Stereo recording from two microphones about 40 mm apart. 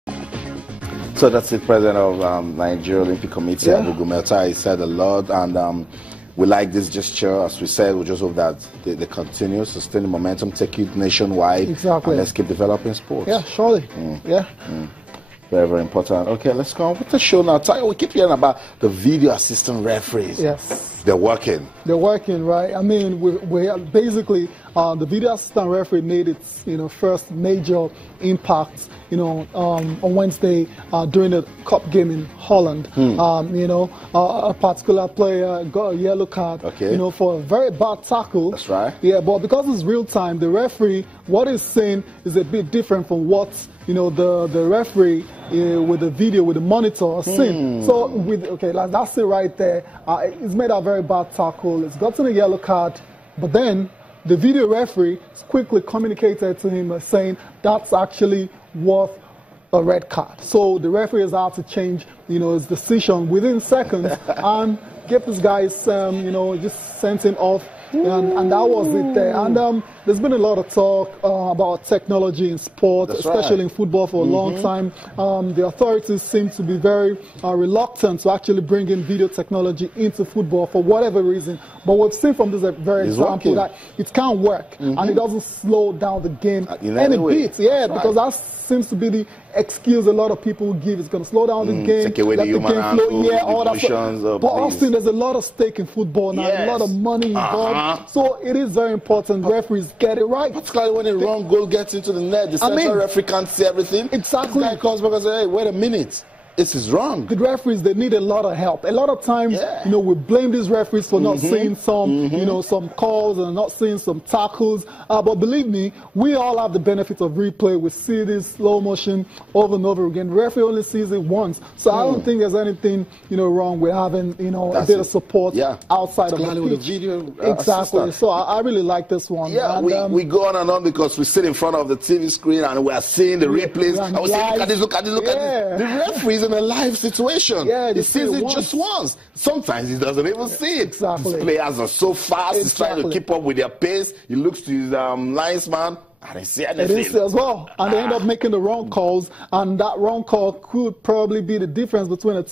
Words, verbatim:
So that's the president of um, Nigeria Olympic Committee, yeah. Abu Gumeta. He said a lot, and um, we like this gesture. As we said, we just hope that they, they continue, sustain the momentum, take it nationwide, exactly. and let's keep developing sports. Yeah, surely. Mm. Yeah. Mm. Very, very important. Okay, let's go on with the show now. Tell you, we keep hearing about the video assistant referees. Yes. They're working. They're working, right? I mean, we, we basically, uh, the video assistant referee made its, you know, first major impact, you know, um, on Wednesday uh, during the cup game in Holland. Hmm. Um, you know, uh, a particular player got a yellow card, okay. you know, for a very bad tackle. That's right. Yeah, but because it's real time, the referee, what he's saying is a bit different from what, you know, the, the referee uh, with the video, with the monitor saying. Hmm. So, with okay, like that's it right there. Uh, it's made a very bad tackle. It's gotten a yellow card, but then the video referee quickly communicated to him uh, saying that's actually worth a red card. So the referee has had to change, you know, his decision within seconds and give this guy, um, you know, just sent him off. And, and that was it there. And um, there's been a lot of talk uh, about technology in sport, That's especially right. in football for a mm-hmm. long time. Um, the authorities seem to be very uh, reluctant to actually bring in video technology into football for whatever reason. But we've seen from this very it's example working. that it can work mm-hmm. and it doesn't slow down the game uh, any bit. Yeah, That's because right. that seems to be the excuse a lot of people give. It's going to slow down mm, the game, take away let the, the game flow. Yeah, all that stuff. But Austin, there's a lot of stake in football now, yes. a lot of money involved. Uh-huh. So it is very important referees get it right. Particularly when a wrong goal gets into the net, the central I mean, referee can't see everything. Exactly. This guy comes back and says, hey, wait a minute. This is wrong. The referees, they need a lot of help. A lot of times, yeah. you know, we blame these referees for not mm-hmm. seeing some, mm-hmm. you know, some calls and not seeing some tackles. Uh, but believe me, we all have the benefit of replay. We see this slow motion over and over again. The referee only sees it once. So mm. I don't think there's anything, you know, wrong with having, you know, That's a bit it. of support yeah. outside it's of the, the video. Uh, exactly. Assistant. So I, I really like this one. Yeah, and, we, um, we go on and on because we sit in front of the T V screen and we are seeing the replays. And we say, look at this, look at this, look yeah. at this. The referees in a live situation. Yeah, he sees it once. just once. Sometimes he doesn't even yeah, see it. Exactly. These players are so fast. Exactly. He's trying to keep up with their pace. He looks to his um, linesman. I didn't see anything. They didn't see as well. And ah. they end up making the wrong calls. And that wrong call could probably be the difference between a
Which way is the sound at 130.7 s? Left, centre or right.
Right.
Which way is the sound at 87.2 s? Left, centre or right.
Right.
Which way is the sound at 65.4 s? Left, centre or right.
Right.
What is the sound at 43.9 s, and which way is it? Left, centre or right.
Speech, right.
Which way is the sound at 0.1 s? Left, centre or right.
Right.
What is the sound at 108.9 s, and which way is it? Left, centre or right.
A man's voice, right.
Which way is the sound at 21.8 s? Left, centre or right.
Right.